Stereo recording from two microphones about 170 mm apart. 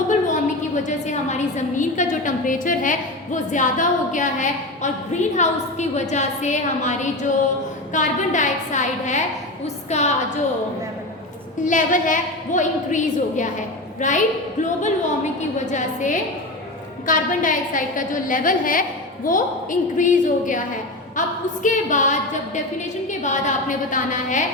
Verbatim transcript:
Global warming की वजह से हमारी ज़मीन का जो टेम्परेचर है वो ज़्यादा हो गया है और ग्रीन हाउस की वजह से हमारी जो कार्बन डाइऑक्साइड है उसका जो लेवल है वो इंक्रीज़ हो गया है, राइट। ग्लोबल वार्मिंग की वजह से कार्बन डाइऑक्साइड का जो लेवल है वो इंक्रीज़ हो गया है। अब उसके बाद जब डेफिनेशन के बाद आपने बताना है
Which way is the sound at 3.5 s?
50° left (ahead or behind).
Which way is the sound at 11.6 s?
50° left (ahead or behind).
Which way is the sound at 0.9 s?
45° left (ahead or behind).